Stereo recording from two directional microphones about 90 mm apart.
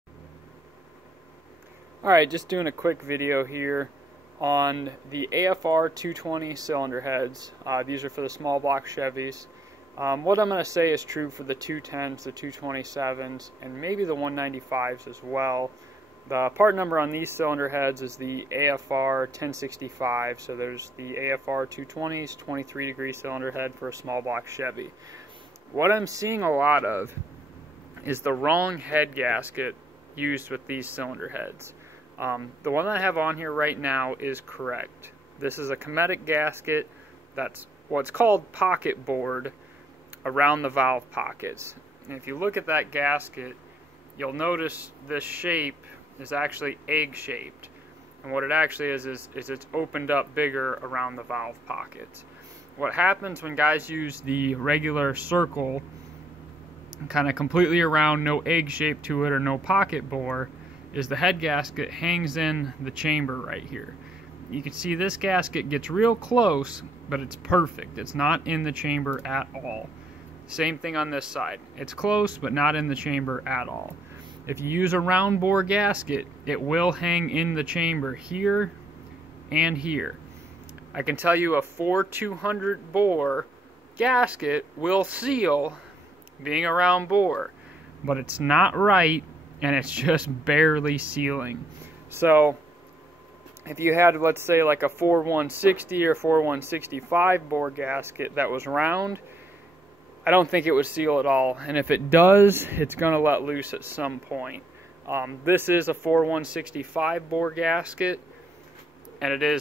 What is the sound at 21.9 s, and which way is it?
Speech, 40° right (ahead or behind).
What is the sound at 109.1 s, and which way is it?
Speech, centre (ahead or behind).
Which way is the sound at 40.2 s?
15° right (ahead or behind).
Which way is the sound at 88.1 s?
15° right (ahead or behind).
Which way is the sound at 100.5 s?
20° right (ahead or behind).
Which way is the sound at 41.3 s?
30° right (ahead or behind).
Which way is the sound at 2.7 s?
35° right (ahead or behind).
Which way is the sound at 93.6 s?
30° right (ahead or behind).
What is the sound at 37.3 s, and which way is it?
Speech, 15° right (ahead or behind).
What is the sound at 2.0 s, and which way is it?
Speech, 45° right (ahead or behind).